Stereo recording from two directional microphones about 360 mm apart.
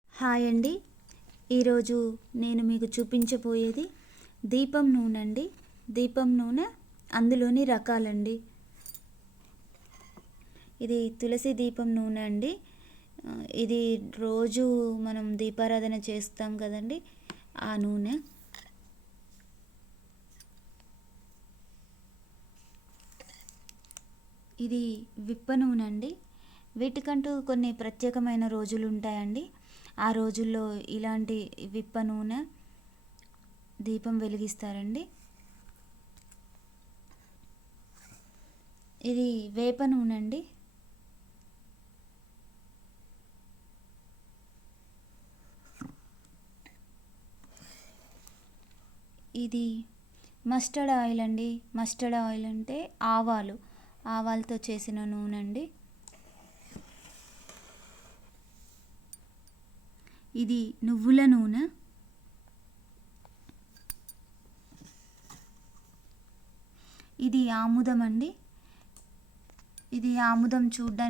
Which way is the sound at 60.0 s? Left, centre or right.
Centre.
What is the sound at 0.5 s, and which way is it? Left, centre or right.
Speech, centre.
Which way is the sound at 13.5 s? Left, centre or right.
Left.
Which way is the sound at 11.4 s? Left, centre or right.
Centre.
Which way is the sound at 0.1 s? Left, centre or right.
Centre.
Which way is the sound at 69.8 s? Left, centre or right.
Centre.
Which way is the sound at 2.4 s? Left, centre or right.
Centre.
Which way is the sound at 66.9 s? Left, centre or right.
Centre.